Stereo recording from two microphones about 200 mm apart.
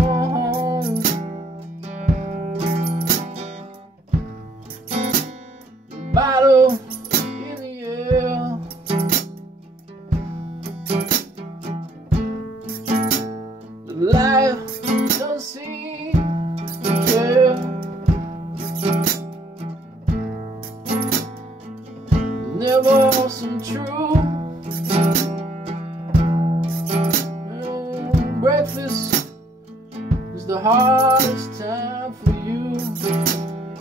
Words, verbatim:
home. Bottle in the air. The life don't seem to care. Never some true breakfast is the hardest time for you.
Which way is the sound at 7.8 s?
15° right (ahead or behind).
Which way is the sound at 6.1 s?
15° right (ahead or behind).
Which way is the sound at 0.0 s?
20° right (ahead or behind).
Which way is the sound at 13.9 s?
15° right (ahead or behind).